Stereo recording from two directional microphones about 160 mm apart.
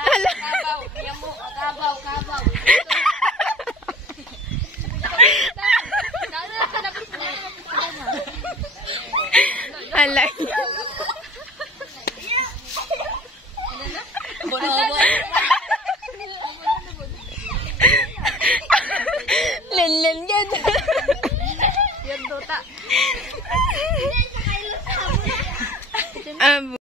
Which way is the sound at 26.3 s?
Centre (ahead or behind).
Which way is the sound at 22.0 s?
Centre (ahead or behind).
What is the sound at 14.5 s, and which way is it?
Snicker, 10° right (ahead or behind).